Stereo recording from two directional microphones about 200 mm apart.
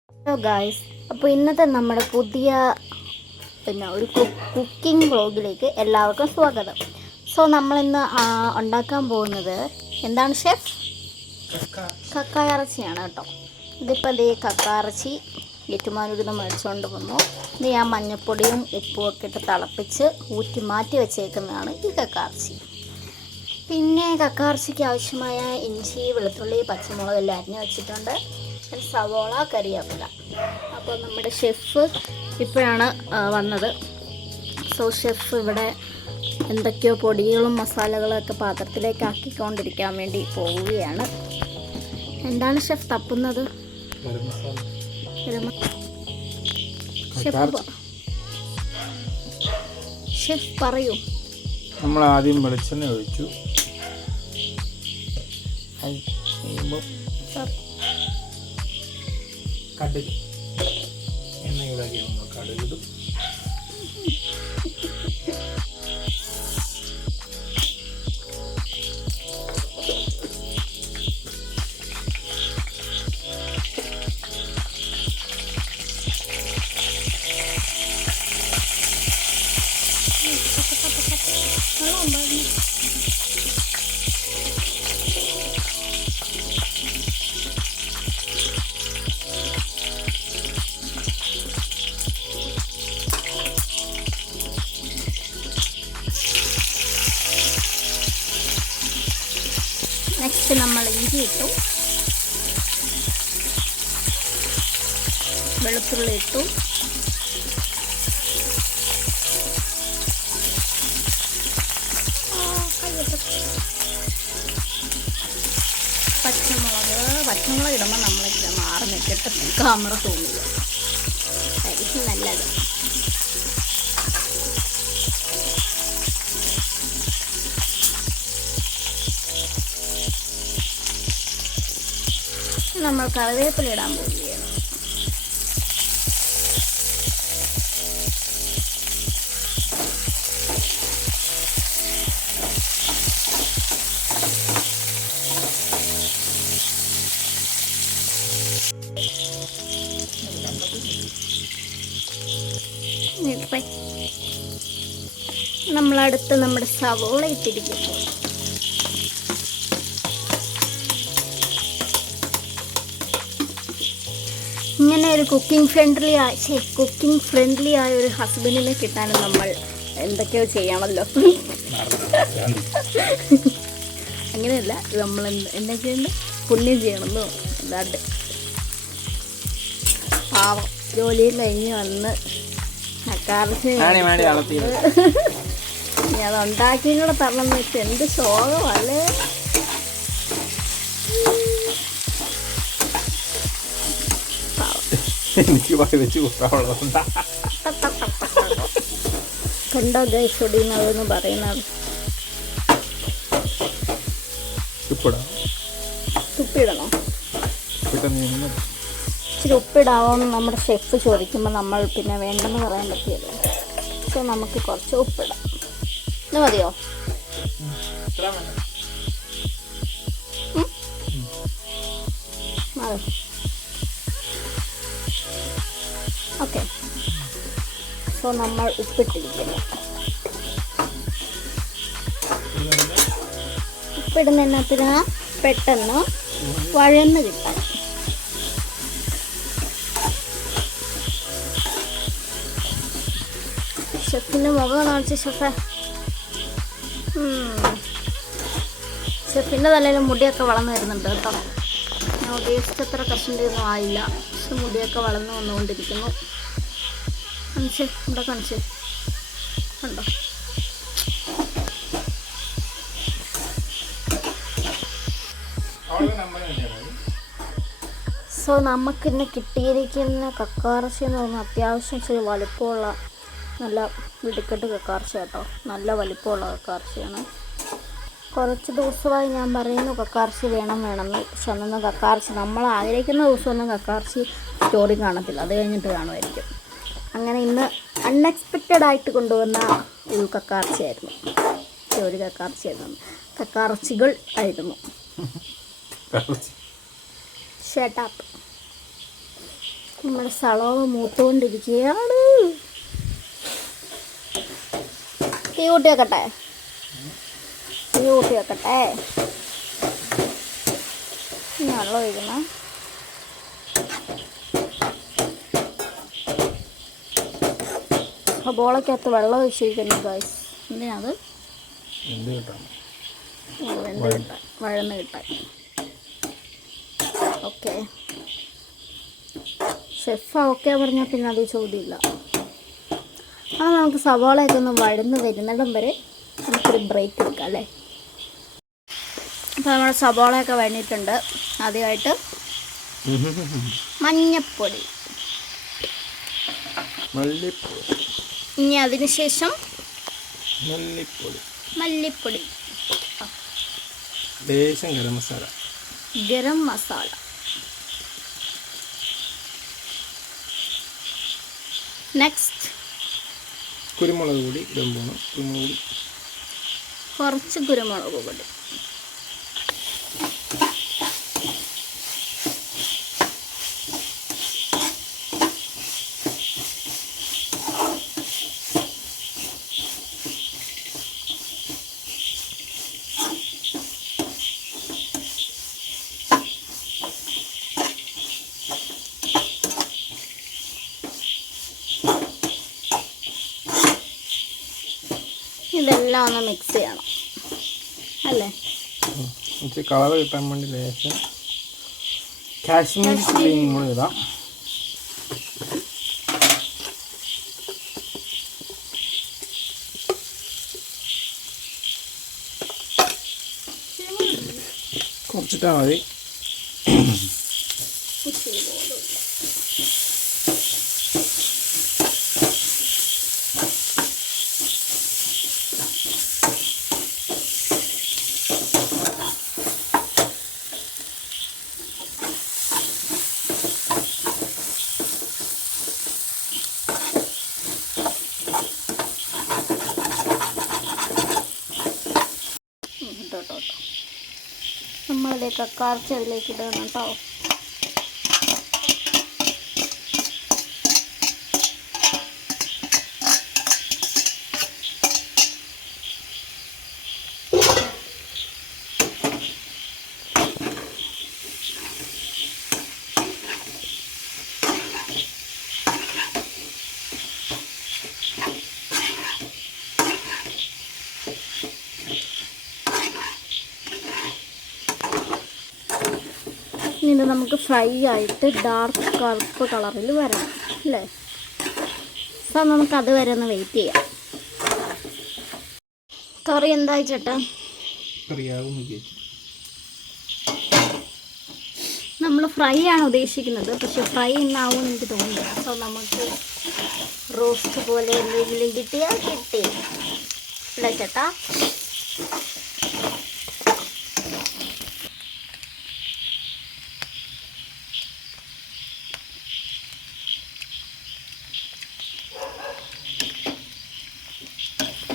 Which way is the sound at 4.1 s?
5° left (ahead or behind).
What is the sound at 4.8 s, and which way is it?
Cricket, 5° right (ahead or behind).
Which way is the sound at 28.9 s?
10° left (ahead or behind).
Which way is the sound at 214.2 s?
10° left (ahead or behind).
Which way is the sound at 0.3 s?
5° right (ahead or behind).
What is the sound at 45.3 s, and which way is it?
Speech, 5° right (ahead or behind).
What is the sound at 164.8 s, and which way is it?
Speech, 5° left (ahead or behind).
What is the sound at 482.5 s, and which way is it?
Speech, 10° left (ahead or behind).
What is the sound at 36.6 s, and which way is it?
Speech, 20° right (ahead or behind).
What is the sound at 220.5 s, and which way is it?
Music, centre (ahead or behind).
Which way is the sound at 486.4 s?
10° right (ahead or behind).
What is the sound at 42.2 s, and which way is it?
Speech, 15° right (ahead or behind).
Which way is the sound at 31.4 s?
5° left (ahead or behind).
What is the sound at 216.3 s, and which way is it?
Speech, 5° left (ahead or behind).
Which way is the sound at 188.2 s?
15° left (ahead or behind).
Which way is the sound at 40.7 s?
10° right (ahead or behind).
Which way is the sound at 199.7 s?
20° left (ahead or behind).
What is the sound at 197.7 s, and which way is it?
Music, 10° left (ahead or behind).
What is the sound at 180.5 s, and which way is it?
Stir, 5° left (ahead or behind).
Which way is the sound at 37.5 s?
Centre (ahead or behind).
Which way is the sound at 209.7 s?
5° left (ahead or behind).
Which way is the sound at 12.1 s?
5° right (ahead or behind).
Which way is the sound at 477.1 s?
5° left (ahead or behind).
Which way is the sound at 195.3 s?
15° left (ahead or behind).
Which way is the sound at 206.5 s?
15° left (ahead or behind).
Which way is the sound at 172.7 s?
10° left (ahead or behind).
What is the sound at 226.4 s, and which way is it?
Music, centre (ahead or behind).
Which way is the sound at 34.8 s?
15° right (ahead or behind).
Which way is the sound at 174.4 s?
5° left (ahead or behind).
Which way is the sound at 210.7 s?
5° left (ahead or behind).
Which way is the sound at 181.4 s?
15° left (ahead or behind).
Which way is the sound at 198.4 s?
30° left (ahead or behind).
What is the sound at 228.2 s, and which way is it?
Music, 15° right (ahead or behind).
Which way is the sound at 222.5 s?
5° left (ahead or behind).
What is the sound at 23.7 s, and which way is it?
A child's voice, 5° left (ahead or behind).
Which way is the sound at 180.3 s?
15° left (ahead or behind).